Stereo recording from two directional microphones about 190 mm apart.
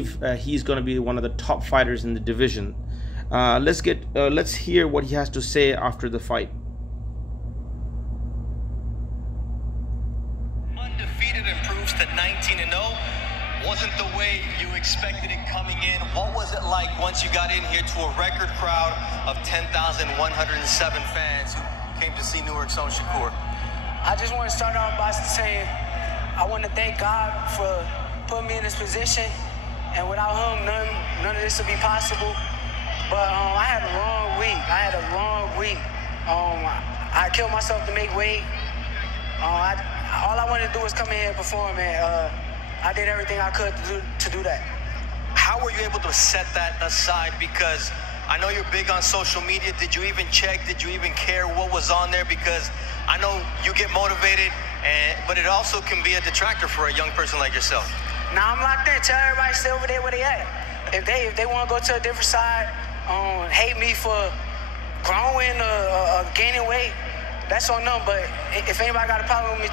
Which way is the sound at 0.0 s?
Centre (ahead or behind).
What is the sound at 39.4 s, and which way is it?
A man's voice, 45° left (ahead or behind).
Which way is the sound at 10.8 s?
50° left (ahead or behind).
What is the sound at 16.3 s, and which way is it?
Speech, 20° left (ahead or behind).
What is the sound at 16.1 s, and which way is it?
Speech, 10° left (ahead or behind).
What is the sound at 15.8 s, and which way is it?
Speech, 10° right (ahead or behind).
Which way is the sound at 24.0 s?
25° left (ahead or behind).